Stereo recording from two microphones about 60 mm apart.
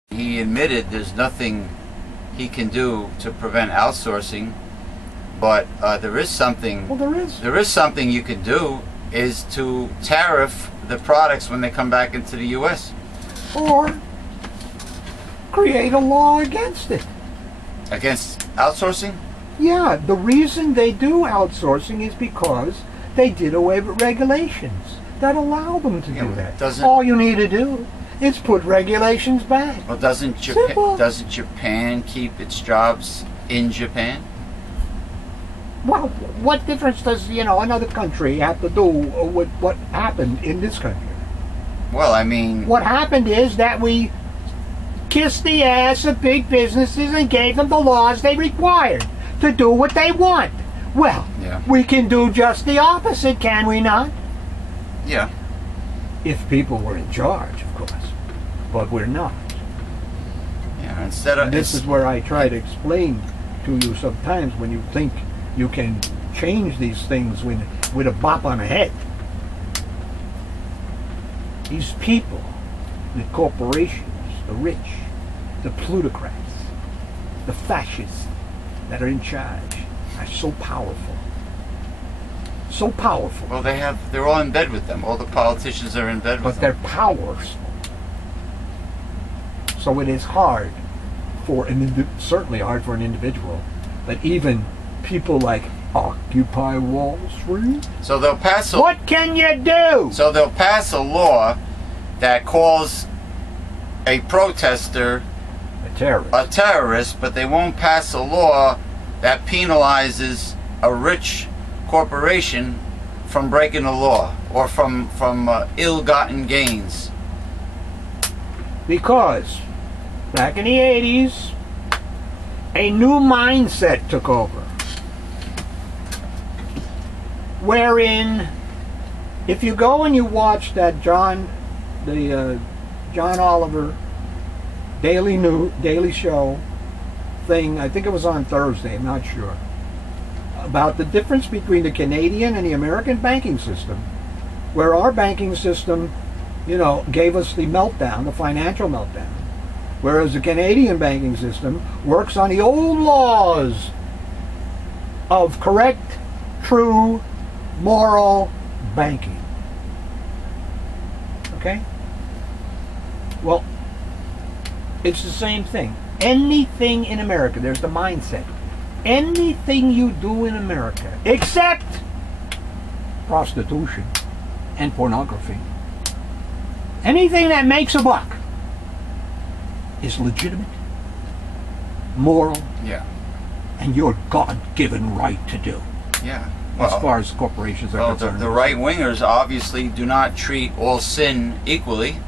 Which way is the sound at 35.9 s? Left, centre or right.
Centre.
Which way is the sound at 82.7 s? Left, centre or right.
Right.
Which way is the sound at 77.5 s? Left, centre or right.
Right.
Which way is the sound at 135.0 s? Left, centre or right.
Right.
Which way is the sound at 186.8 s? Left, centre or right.
Right.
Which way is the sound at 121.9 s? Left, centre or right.
Centre.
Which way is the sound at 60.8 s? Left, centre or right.
Centre.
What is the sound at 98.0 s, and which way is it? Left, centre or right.
Speech, centre.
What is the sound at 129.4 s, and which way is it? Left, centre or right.
Speech, right.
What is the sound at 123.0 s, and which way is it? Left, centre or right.
Speech, right.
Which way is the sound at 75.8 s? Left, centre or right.
Right.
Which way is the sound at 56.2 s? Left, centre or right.
Right.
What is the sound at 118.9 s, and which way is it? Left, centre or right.
Speech, right.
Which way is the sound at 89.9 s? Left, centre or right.
Right.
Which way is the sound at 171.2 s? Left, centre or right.
Right.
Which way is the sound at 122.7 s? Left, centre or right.
Centre.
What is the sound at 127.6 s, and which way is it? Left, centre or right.
Speech, right.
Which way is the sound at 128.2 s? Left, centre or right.
Right.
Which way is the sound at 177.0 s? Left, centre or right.
Right.